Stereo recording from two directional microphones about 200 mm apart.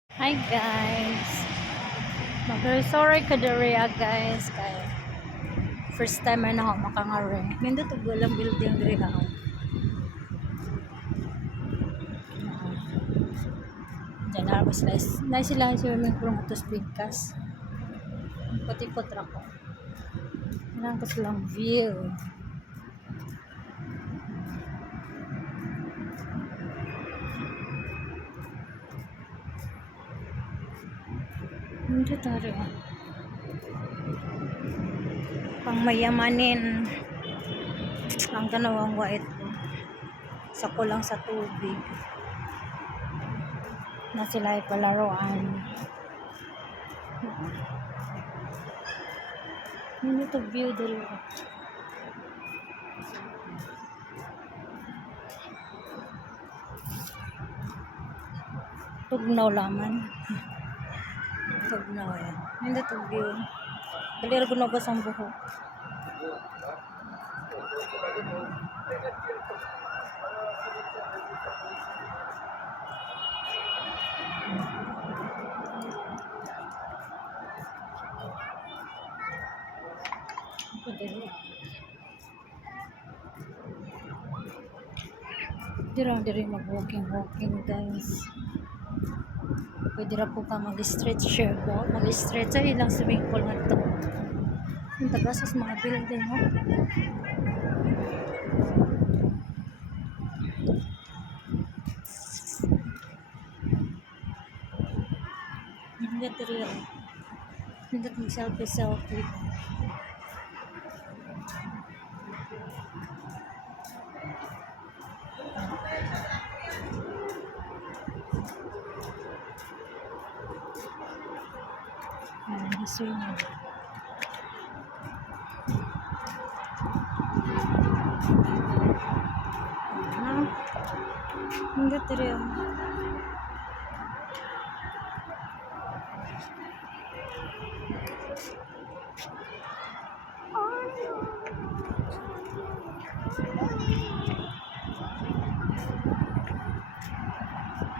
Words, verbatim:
Hi guys. Mag-resort ka diri guys kay first time ay na ako makangari. Nindot og walang building diri ha. Diyan na ako sila. Na sila swimming pool nga tos bigkas. Ikot-ikot ra ko. Nang ko silang view. Hindi tari ah. Pang mayamanin ang tanawang white sa kulang sa tubig na sila ay palaruan. Hindi ito view dali. Tugnaw laman. Tugnaw yan. Hindi ito view. Dali ko nabas ang buhok. Pwede lang diri mag-walking-walking guys. Pwede ra po ka mag-stretch share po. Mag-stretch ay ilang swimming pool nga ito. Yung tagas sa mga building ho. Hindi diri. Hindi mag-selfie-selfie. Ayan, swimming. Ayan. Hindi tiri.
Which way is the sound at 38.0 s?
10° right (ahead or behind).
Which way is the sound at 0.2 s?
5° right (ahead or behind).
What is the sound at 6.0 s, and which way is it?
A woman's voice, 10° right (ahead or behind).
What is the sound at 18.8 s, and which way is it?
A woman's voice, 15° right (ahead or behind).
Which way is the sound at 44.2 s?
25° right (ahead or behind).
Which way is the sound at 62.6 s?
5° right (ahead or behind).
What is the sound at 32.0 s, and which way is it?
Speech, 20° right (ahead or behind).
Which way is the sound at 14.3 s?
15° right (ahead or behind).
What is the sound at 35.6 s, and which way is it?
A woman's voice, 10° right (ahead or behind).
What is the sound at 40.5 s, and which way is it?
A woman's voice, 10° right (ahead or behind).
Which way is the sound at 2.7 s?
Centre (ahead or behind).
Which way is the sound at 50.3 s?
30° right (ahead or behind).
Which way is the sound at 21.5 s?
25° right (ahead or behind).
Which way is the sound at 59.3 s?
25° right (ahead or behind).